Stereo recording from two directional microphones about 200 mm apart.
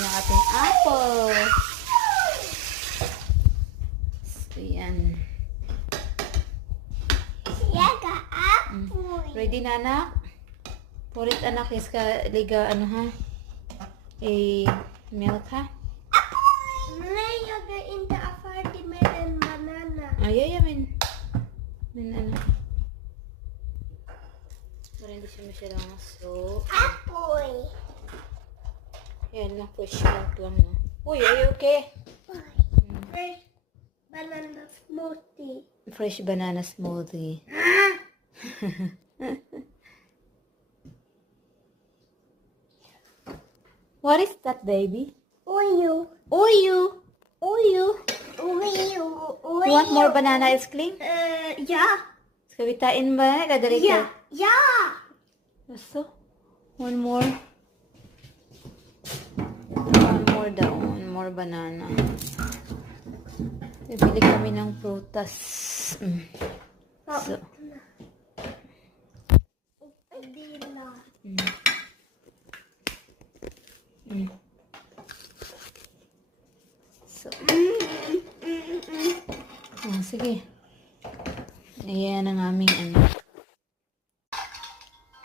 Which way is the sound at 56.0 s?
5° left (ahead or behind).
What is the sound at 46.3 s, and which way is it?
A woman's voice, centre (ahead or behind).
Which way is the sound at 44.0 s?
Centre (ahead or behind).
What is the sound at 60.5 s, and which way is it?
Speech, 5° right (ahead or behind).